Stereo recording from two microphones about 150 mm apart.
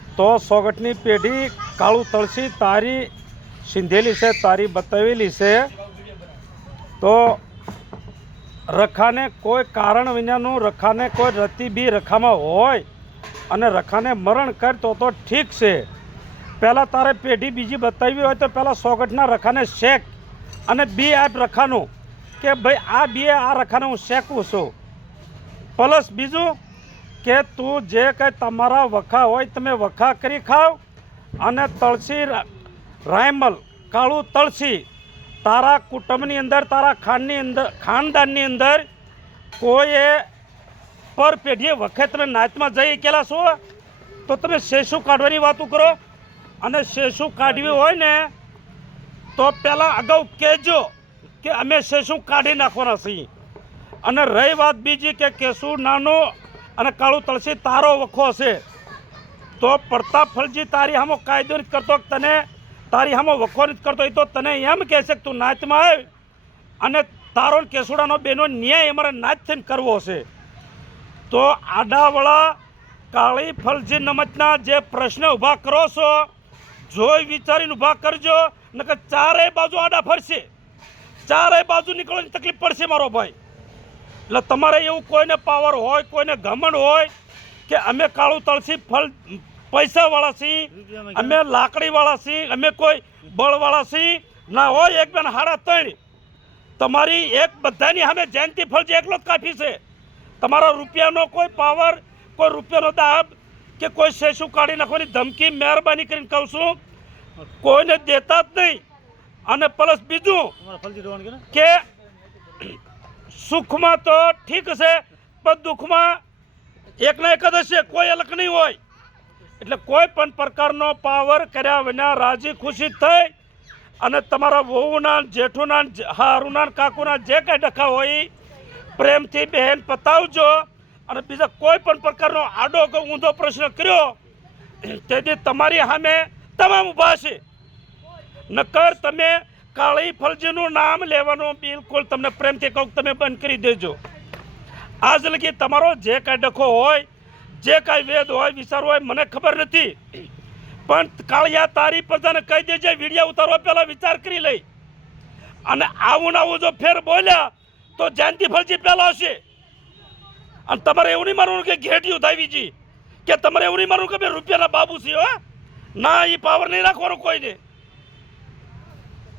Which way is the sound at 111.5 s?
15° left (ahead or behind).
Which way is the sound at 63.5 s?
10° left (ahead or behind).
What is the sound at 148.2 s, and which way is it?
A man's voice, 10° left (ahead or behind).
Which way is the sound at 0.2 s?
10° left (ahead or behind).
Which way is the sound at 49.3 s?
15° left (ahead or behind).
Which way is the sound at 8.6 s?
10° left (ahead or behind).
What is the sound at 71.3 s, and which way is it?
A man's voice, 10° left (ahead or behind).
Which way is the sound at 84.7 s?
10° left (ahead or behind).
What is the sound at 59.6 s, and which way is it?
A man's voice, 10° left (ahead or behind).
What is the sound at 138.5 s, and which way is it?
A man's voice, 10° left (ahead or behind).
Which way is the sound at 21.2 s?
10° left (ahead or behind).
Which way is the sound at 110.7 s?
25° left (ahead or behind).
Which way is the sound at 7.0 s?
10° left (ahead or behind).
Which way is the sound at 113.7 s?
15° left (ahead or behind).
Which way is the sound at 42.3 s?
10° left (ahead or behind).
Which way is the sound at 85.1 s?
10° left (ahead or behind).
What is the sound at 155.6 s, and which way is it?
A man's voice, 10° left (ahead or behind).